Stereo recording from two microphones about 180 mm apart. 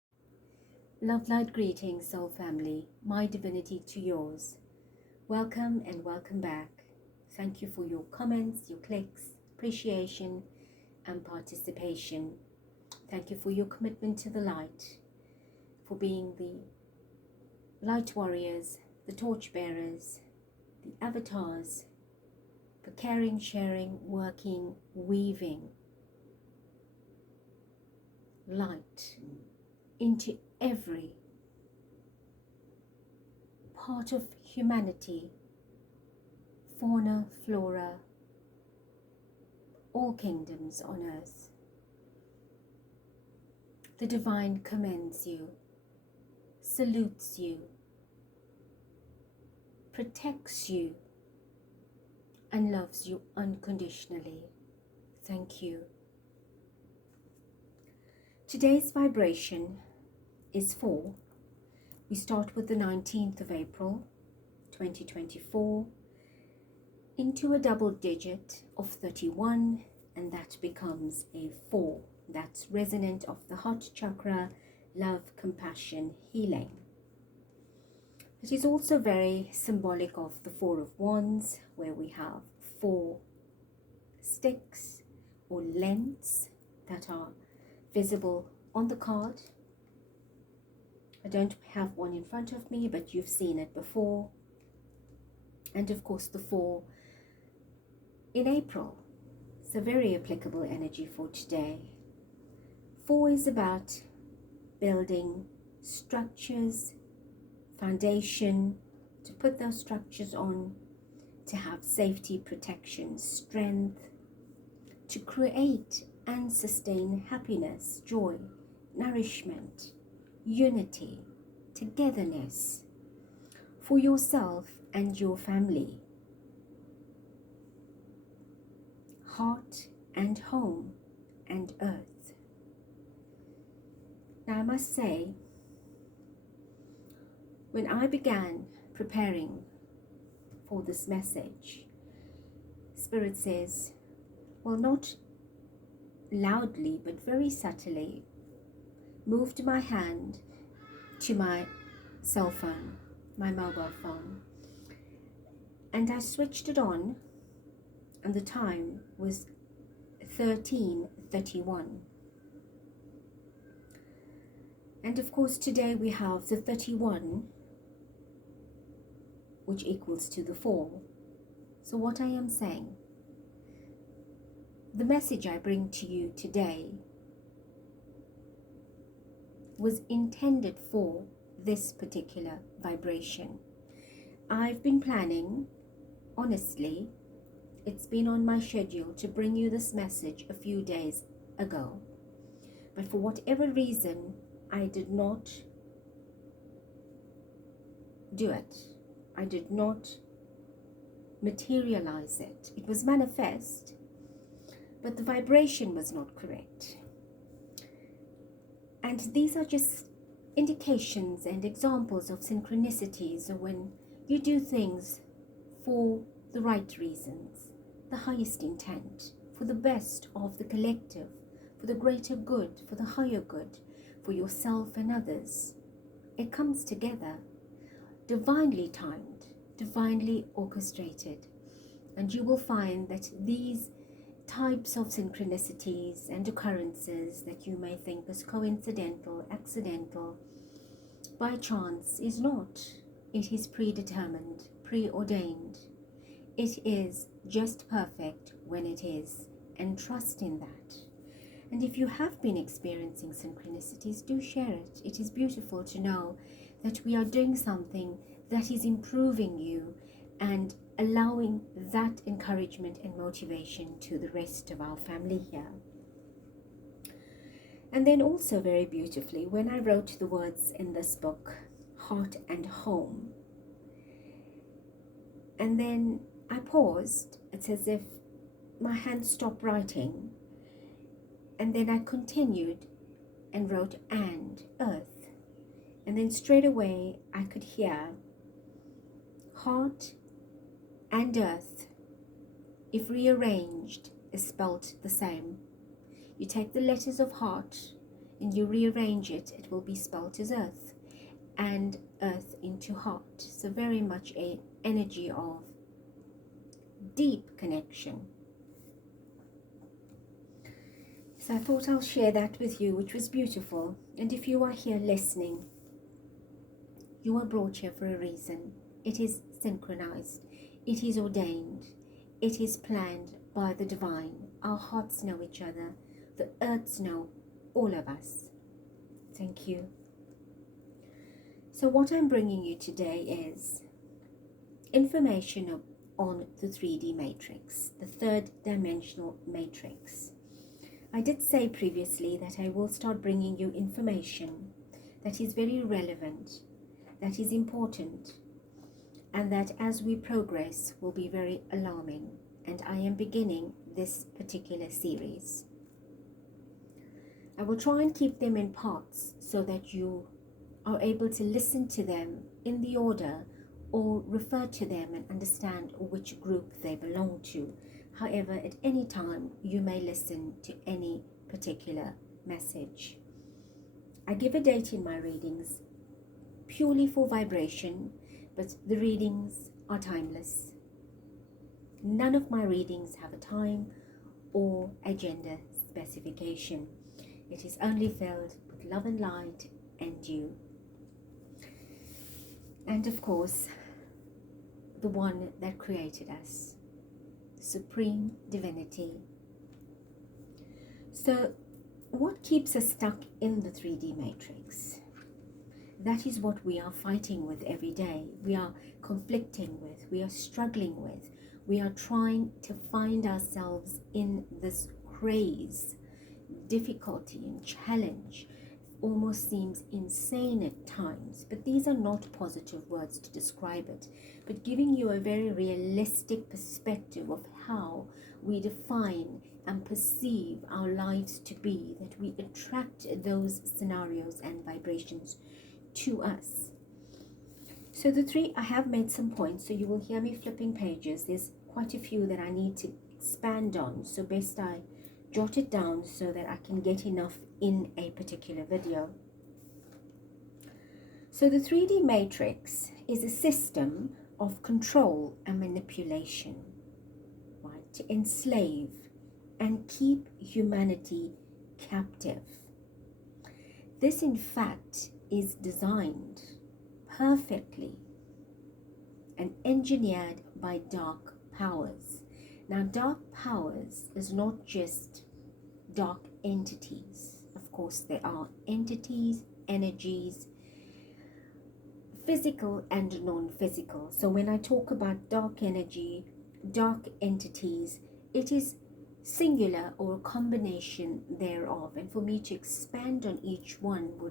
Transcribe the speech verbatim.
Love light greetings, soul family, my divinity to yours. Welcome and welcome back. Thank you for your comments, your clicks, appreciation and participation. Thank you for your commitment to the light, for being the light warriors, the torch bearers, the avatars, for caring, sharing, working, weaving light into every part of humanity, fauna, flora, all kingdoms on earth. The divine commends you, salutes you, protects you, and loves you unconditionally. Thank you. Today's vibration is for, we start with the nineteenth of April twenty twenty-four into a double digit of thirty-one, and that becomes a four. That's resonant of the heart chakra, love, compassion, healing. It is also very symbolic of the Four of Wands, where we have four sticks or lengths that are visible on the card. I don't have one in front of me, but you've seen it before. And of course the four in April. It's a very applicable energy for today. Four is about building structures, foundation, to put those structures on, to have safety, protection, strength, to create and sustain happiness, joy, nourishment, unity, togetherness for yourself and your family, heart and home and earth. Now I must say, when I began preparing for this message, Spirit says, well, not loudly but very subtly, moved my hand to my cell phone, my mobile phone, and I switched it on, and the time was thirteen thirty-one. And of course today we have the thirty-one, which equals to the four. So what I am saying, the message I bring to you today was intended for this particular vibration. I've been planning, honestly, it's been on my schedule to bring you this message a few days ago. But for whatever reason, I did not do it. I did not materialize it. It was manifest, but the vibration was not correct. And these are just indications and examples of synchronicities, of when you do things for the right reasons, the highest intent, for the best of the collective, for the greater good, for the higher good, for yourself and others. It comes together, divinely timed, divinely orchestrated. And you will find that these types of synchronicities and occurrences that you may think is coincidental, accidental, by chance, is not. It is predetermined, preordained. It is just perfect when it is, and trust in that. And if you have been experiencing synchronicities, do share it. It is beautiful to know that we are doing something that is improving you and allowing that encouragement and motivation to the rest of our family here. And then also very beautifully, when I wrote the words in this book, heart and home, and then I paused, it's as if my hand stopped writing, and then I continued and wrote and earth, and then straight away I could hear heart and earth, if rearranged, is spelt the same. You take the letters of heart and you rearrange it, it will be spelt as earth, and earth into heart. So very much an energy of deep connection. So I thought I'll share that with you, which was beautiful. And if you are here listening, you are brought here for a reason. It is synchronized. It is ordained. It is planned by the divine. Our hearts know each other. The earths know all of us. Thank you. So what I'm bringing you today is information of, on the three D matrix, the third dimensional matrix. I did say previously that I will start bringing you information that is very relevant, that is important, and that as we progress will be very alarming. And I am beginning this particular series. I will try and keep them in parts so that you are able to listen to them in the order or refer to them and understand which group they belong to. However, at any time you may listen to any particular message. I give a date in my readings purely for vibration, but the readings are timeless. None of my readings have a time or agenda specification. It is only filled with love and light and you. And of course, the one that created us, Supreme Divinity. So, what keeps us stuck in the three D matrix? That is what we are fighting with every day. We are conflicting with, we are struggling with. We are trying to find ourselves in this craze, difficulty and challenge. Almost seems insane at times, but these are not positive words to describe it, but giving you a very realistic perspective of how we define and perceive our lives to be, that we attract those scenarios and vibrations to us. So the three, I have made some points, so you will hear me flipping pages. There's quite a few that I need to expand on, so best I jot it down so that I can get enough in a particular video. So the three D matrix is a system of control and manipulation, right, to enslave and keep humanity captive. This in fact is designed perfectly and engineered by dark powers. Now, dark powers is not just dark entities. Of course, there are entities, energies, physical and non-physical. So when I talk about dark energy, dark entities, it is singular or a combination thereof. And for me to expand on each one would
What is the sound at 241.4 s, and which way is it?
A woman's voice, 40° left (ahead or behind).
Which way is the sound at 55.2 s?
40° left (ahead or behind).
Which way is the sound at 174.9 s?
40° left (ahead or behind).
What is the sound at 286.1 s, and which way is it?
A woman's voice, 45° left (ahead or behind).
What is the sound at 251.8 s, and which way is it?
A woman's voice, 45° left (ahead or behind).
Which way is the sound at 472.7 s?
40° left (ahead or behind).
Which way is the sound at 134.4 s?
50° left (ahead or behind).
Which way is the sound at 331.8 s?
45° left (ahead or behind).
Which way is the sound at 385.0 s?
40° left (ahead or behind).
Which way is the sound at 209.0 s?
45° left (ahead or behind).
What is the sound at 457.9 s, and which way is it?
A woman's voice, 50° left (ahead or behind).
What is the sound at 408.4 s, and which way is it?
A woman's voice, 40° left (ahead or behind).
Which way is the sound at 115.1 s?
40° left (ahead or behind).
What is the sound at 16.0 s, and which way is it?
A woman's voice, 40° left (ahead or behind).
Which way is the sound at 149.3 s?
45° left (ahead or behind).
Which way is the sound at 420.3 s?
40° left (ahead or behind).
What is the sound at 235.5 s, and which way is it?
A woman's voice, 40° left (ahead or behind).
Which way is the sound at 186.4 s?
40° left (ahead or behind).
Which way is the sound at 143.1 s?
45° left (ahead or behind).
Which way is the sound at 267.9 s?
45° left (ahead or behind).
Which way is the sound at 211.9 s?
40° left (ahead or behind).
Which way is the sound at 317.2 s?
40° left (ahead or behind).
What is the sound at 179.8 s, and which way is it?
A woman's voice, 40° left (ahead or behind).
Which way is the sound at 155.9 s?
40° left (ahead or behind).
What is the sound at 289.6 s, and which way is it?
A woman's voice, 45° left (ahead or behind).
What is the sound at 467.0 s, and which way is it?
A woman's voice, 45° left (ahead or behind).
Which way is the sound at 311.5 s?
50° left (ahead or behind).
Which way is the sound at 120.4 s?
45° left (ahead or behind).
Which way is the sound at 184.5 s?
45° left (ahead or behind).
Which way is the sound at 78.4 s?
45° left (ahead or behind).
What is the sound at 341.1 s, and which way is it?
A woman's voice, 45° left (ahead or behind).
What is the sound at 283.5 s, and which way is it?
A woman's voice, 40° left (ahead or behind).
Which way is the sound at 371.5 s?
40° left (ahead or behind).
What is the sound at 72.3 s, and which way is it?
A woman's voice, 45° left (ahead or behind).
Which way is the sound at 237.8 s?
40° left (ahead or behind).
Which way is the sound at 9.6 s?
40° left (ahead or behind).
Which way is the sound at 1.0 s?
35° left (ahead or behind).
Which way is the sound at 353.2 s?
40° left (ahead or behind).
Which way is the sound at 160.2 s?
45° left (ahead or behind).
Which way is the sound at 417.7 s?
40° left (ahead or behind).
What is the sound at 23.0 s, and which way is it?
A woman's voice, 40° left (ahead or behind).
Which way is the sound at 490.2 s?
40° left (ahead or behind).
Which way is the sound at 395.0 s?
40° left (ahead or behind).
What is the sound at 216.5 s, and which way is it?
A woman's voice, 40° left (ahead or behind).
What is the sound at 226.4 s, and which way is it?
A woman's voice, 40° left (ahead or behind).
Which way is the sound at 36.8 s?
35° left (ahead or behind).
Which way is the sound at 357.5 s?
40° left (ahead or behind).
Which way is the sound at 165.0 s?
45° left (ahead or behind).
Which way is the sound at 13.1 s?
40° left (ahead or behind).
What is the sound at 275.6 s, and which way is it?
A woman's voice, 45° left (ahead or behind).